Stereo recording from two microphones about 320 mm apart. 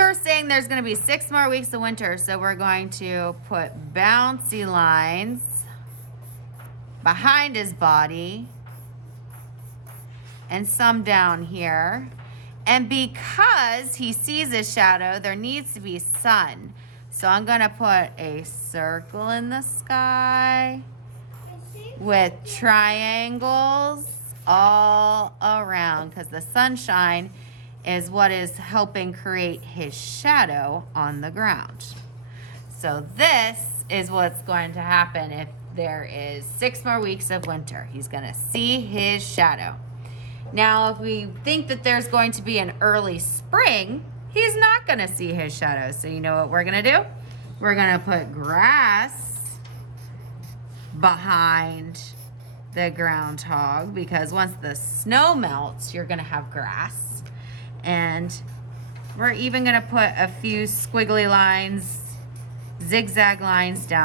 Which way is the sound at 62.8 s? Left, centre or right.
Right.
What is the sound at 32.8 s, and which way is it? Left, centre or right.
A woman's voice, right.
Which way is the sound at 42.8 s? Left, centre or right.
Right.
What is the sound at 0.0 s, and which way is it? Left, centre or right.
A woman's voice, right.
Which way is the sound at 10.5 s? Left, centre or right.
Right.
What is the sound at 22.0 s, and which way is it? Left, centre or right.
A woman's voice, right.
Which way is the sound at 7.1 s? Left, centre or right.
Right.